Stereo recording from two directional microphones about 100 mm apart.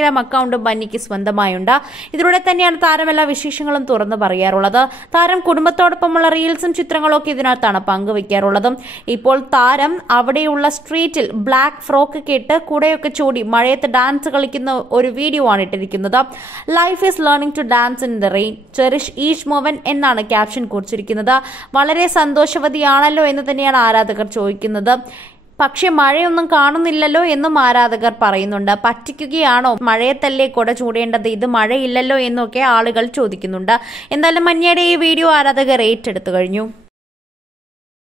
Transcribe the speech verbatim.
അക്കൗണ്ടും ബന്നിക്ക് സ്വന്തമായുണ്ട്. ഇതിലൂടെ തന്നെയാണ് താരം എല്ലാ വിശേഷങ്ങളും തുറന്നു പറയാറുള്ളത്. താരം കുടുംബത്തോടൊപ്പമുള്ള റീൽസും ചിത്രങ്ങളും ഒക്കെ ഇതിനകത്താണ് പങ്കുവയ്ക്കാറുള്ളതും. ഇപ്പോൾ താരം അവിടെയുള്ള സ്ട്രീറ്റിൽ ബ്ലാക്ക് ഫ്രോക്ക് കേട്ട് കൂടെയൊക്കെ ചൂടി മഴയത്ത് ഡാൻസ് കളിക്കുന്ന ഒരു വീഡിയോ ആണ് ഇട്ടിരിക്കുന്നത്. Life is learning to dance in the rain, cherish each moment എന്നാണ് ക്യാപ്ഷൻ കുറിച്ചിരിക്കുന്നത്. വളരെ സന്തോഷവതിയാണല്ലോ എന്ന് തന്നെയാണ് ആരാധകർ ചോദിക്കുന്നത്. പക്ഷെ മഴയൊന്നും കാണുന്നില്ലല്ലോ എന്നും ആരാധകർ പറയുന്നുണ്ട്. പറ്റിക്കുകയാണോ, മഴയത്തല്ലേ കൊട ചൂടേണ്ടത്, ഇത് മഴയില്ലല്ലോ എന്നൊക്കെ ആളുകൾ ചോദിക്കുന്നുണ്ട്. എന്തായാലും മന്യയുടെ ഈ വീഡിയോ ആരാധകർ ഏറ്റെടുത്തു കഴിഞ്ഞു.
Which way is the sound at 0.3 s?
10° left (ahead or behind).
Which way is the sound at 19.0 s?
15° right (ahead or behind).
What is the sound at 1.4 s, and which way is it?
A woman's voice, 20° right (ahead or behind).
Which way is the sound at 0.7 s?
5° right (ahead or behind).